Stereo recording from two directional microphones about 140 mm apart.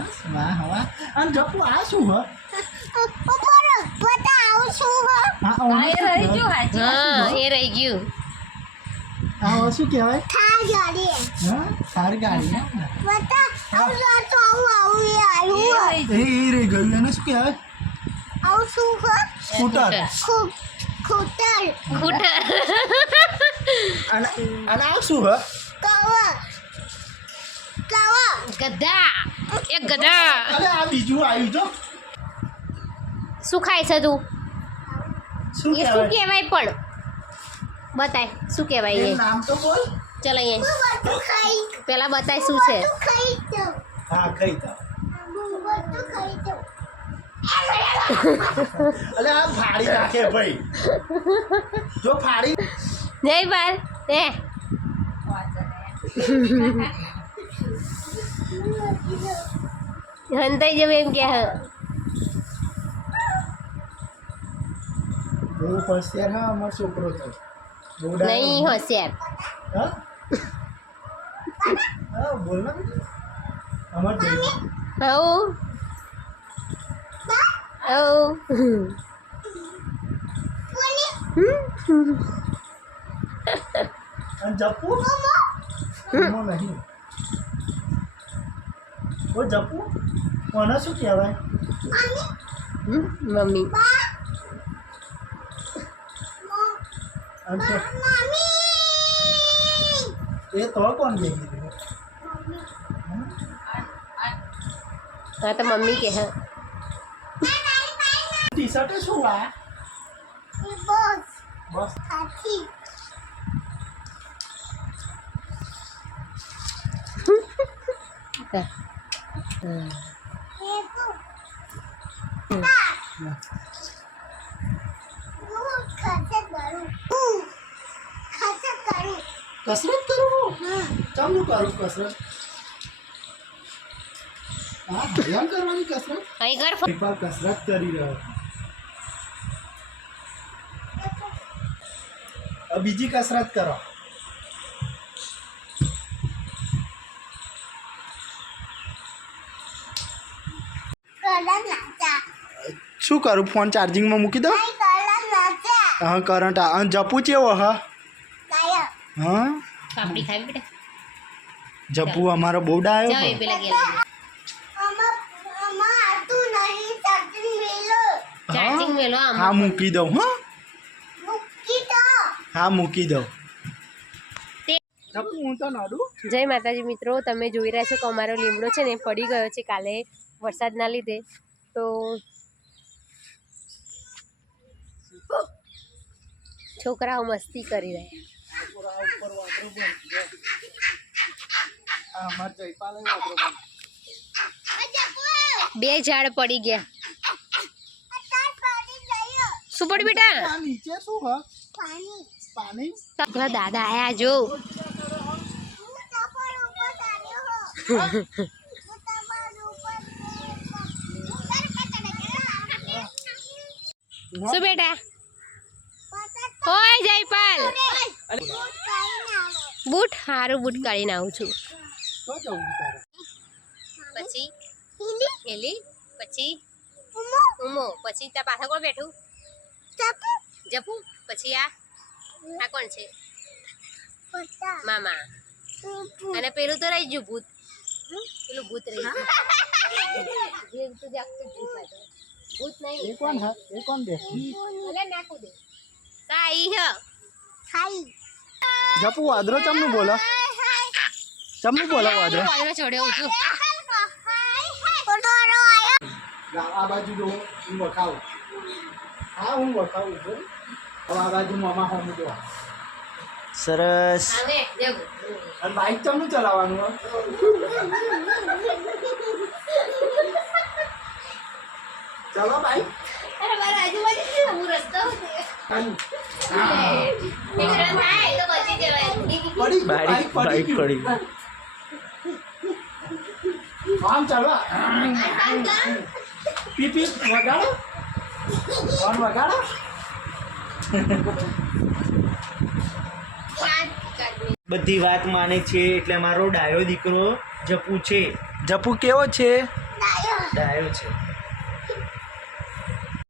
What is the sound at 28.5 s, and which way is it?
A child's voice, 30° left (ahead or behind).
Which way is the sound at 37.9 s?
15° left (ahead or behind).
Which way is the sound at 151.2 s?
5° left (ahead or behind).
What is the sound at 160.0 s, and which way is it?
Speech, 45° left (ahead or behind).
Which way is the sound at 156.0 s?
20° right (ahead or behind).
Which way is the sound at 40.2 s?
45° left (ahead or behind).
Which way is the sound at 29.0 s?
5° left (ahead or behind).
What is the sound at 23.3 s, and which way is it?
Chuckle, 5° right (ahead or behind).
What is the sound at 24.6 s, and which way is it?
Speech, 80° right.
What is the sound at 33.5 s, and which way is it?
A woman's voice, centre (ahead or behind).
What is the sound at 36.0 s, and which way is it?
A woman's voice, 15° left (ahead or behind).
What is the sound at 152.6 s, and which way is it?
Speech, 25° right (ahead or behind).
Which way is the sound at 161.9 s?
20° right (ahead or behind).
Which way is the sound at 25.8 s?
85° right.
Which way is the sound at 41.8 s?
25° left (ahead or behind).